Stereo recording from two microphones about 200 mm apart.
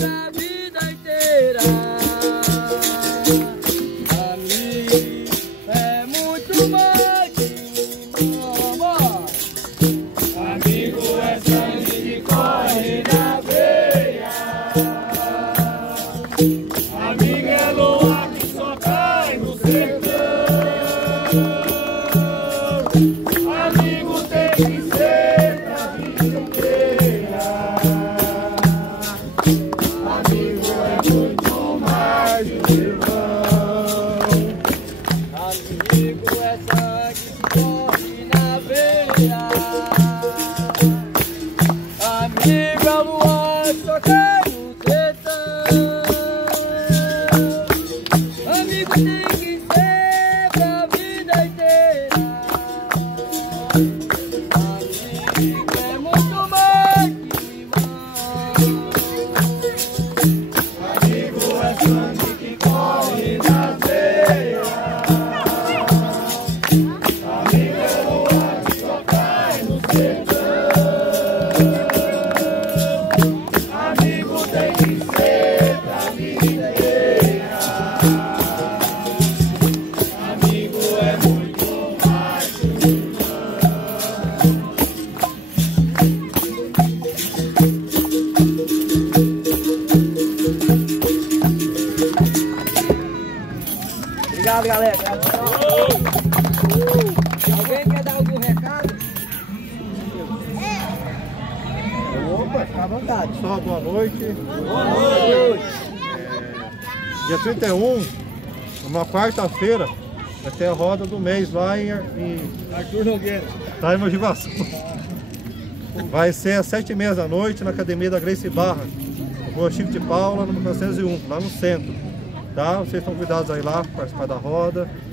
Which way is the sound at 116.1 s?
Centre (ahead or behind).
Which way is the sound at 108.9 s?
5° left (ahead or behind).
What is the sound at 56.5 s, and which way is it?
Music, 10° left (ahead or behind).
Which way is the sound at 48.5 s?
50° left (ahead or behind).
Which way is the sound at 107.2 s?
Centre (ahead or behind).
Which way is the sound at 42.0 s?
Centre (ahead or behind).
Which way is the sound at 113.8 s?
5° left (ahead or behind).